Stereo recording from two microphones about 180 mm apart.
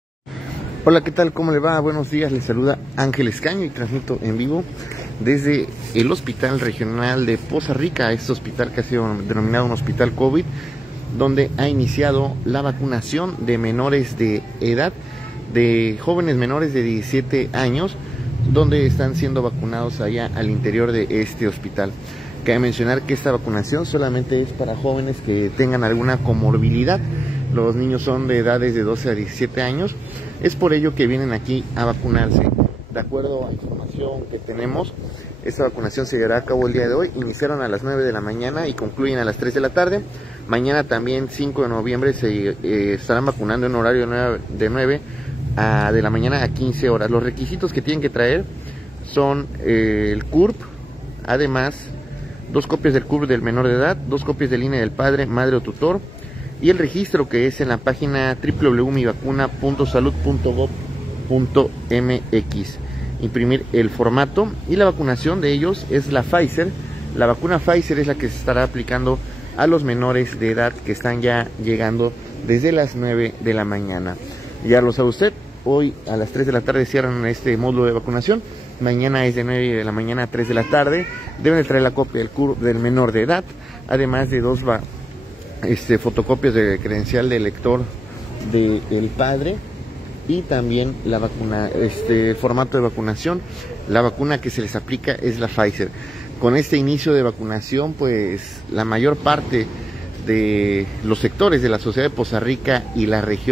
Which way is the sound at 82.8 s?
20° left (ahead or behind).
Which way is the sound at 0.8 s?
10° left (ahead or behind).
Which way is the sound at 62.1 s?
Centre (ahead or behind).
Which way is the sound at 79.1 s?
Centre (ahead or behind).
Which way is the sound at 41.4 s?
5° left (ahead or behind).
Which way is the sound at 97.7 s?
20° right (ahead or behind).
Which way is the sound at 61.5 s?
Centre (ahead or behind).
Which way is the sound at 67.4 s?
5° right (ahead or behind).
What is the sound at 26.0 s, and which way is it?
Speech, centre (ahead or behind).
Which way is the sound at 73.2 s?
5° left (ahead or behind).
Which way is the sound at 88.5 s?
30° left (ahead or behind).